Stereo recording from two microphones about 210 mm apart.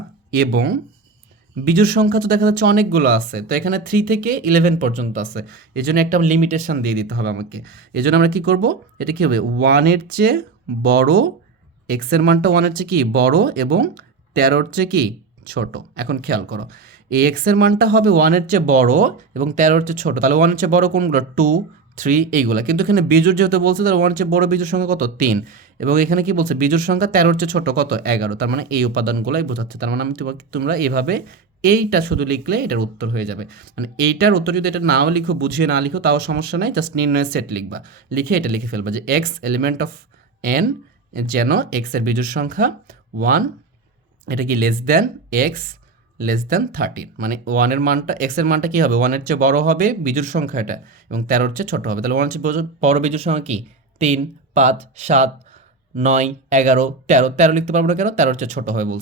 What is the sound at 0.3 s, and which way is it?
Speech, 45° right (ahead or behind).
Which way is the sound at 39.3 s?
45° right (ahead or behind).